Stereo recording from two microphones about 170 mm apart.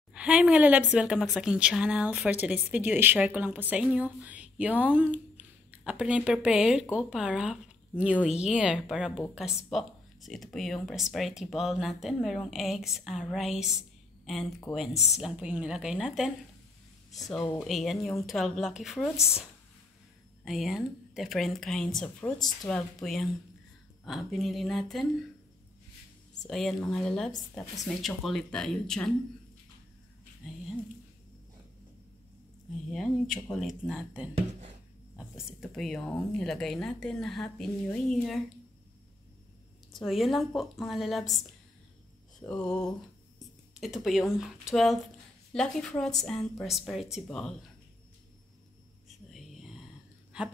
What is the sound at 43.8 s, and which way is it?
Speech, centre (ahead or behind).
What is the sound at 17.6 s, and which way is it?
Speech, centre (ahead or behind).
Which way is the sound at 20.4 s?
Centre (ahead or behind).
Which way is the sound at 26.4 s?
Centre (ahead or behind).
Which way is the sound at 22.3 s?
20° left (ahead or behind).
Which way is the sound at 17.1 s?
Centre (ahead or behind).